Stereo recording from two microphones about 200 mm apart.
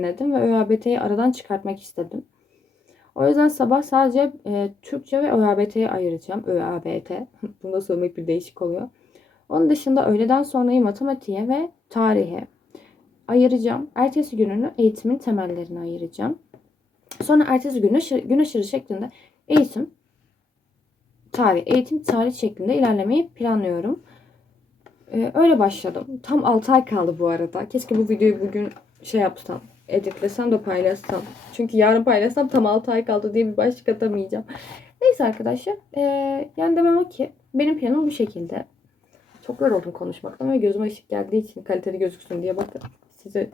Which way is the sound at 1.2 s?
5° right (ahead or behind).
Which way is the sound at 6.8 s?
5° right (ahead or behind).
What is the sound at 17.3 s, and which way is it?
Speech, 5° right (ahead or behind).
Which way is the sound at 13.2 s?
5° right (ahead or behind).